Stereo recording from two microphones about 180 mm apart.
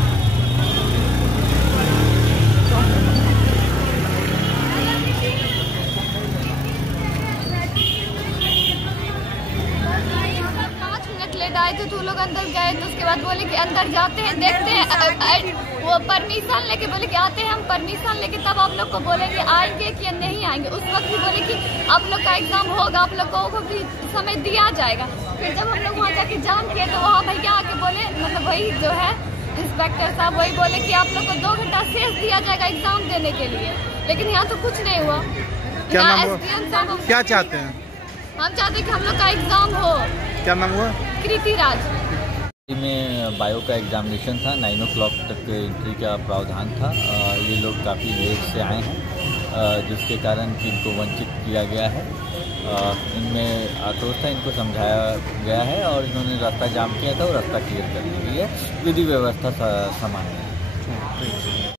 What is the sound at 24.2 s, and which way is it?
A woman's voice, 35° left (ahead or behind).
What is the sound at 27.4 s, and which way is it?
A woman's voice, 35° left (ahead or behind).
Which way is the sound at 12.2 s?
5° left (ahead or behind).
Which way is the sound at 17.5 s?
5° left (ahead or behind).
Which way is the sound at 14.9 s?
5° left (ahead or behind).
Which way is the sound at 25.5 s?
10° left (ahead or behind).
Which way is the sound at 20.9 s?
30° left (ahead or behind).